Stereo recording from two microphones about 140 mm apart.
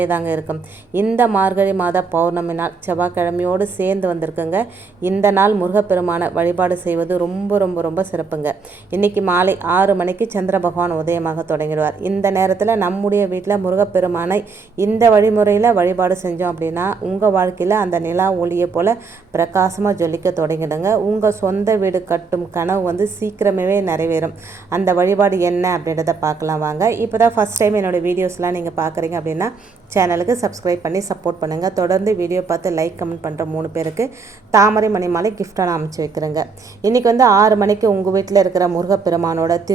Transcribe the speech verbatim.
தாங்க இருக்கும். இந்த மார்கழி மாத பௌர்ணமி நாள் செவ்வாய்க்கிழமையோடு சேர்ந்து வந்திருக்குங்க. இந்த நாள் முருகப்பெருமான வழிபாடு செய்வது ரொம்ப ரொம்ப ரொம்ப சிறப்புங்க. இன்றைக்கி மாலை ஆறு மணிக்கு சந்திர பகவான் உதயமாக தொடங்கிடுவார். இந்த நேரத்தில் நம்முடைய வீட்டில் முருகப்பெருமானை இந்த வழிமுறையில் வழிபாடு செஞ்சோம் அப்படின்னா உங்கள் வாழ்க்கையில் அந்த நிலா ஒளியை போல் பிரகாசமாக ஜொலிக்க தொடங்கிடுங்க. உங்கள் சொந்த வீடு கட்டும் கனவு வந்து சீக்கிரமே நிறைவேறும். அந்த வழிபாடு என்ன அப்படின்றத பார்க்கலாம் வாங்க. இப்போ தான் ஃபஸ்ட் டைம் என்னோடய வீடியோஸ்லாம் நீங்கள் பார்க்குறீங்க அப்படின்னா சேனலுக்கு சப்ஸ்கிரைப் பண்ணி சப்போர்ட் பண்ணுங்கள். தொடர்ந்து வீடியோ பார்த்து லைக் கமெண்ட் பண்ணுற மூணு பேருக்கு தாமரை மணி மாலை கிஃப்டாக நான் அமைச்சு வைக்கிறேங்க. இன்றைக்கி வந்து ஆறு மணிக்கு உங்கள் வீட்டில் இருக்கிற முருகப்பெருமானோட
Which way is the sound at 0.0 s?
10° right (ahead or behind).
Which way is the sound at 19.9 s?
20° right (ahead or behind).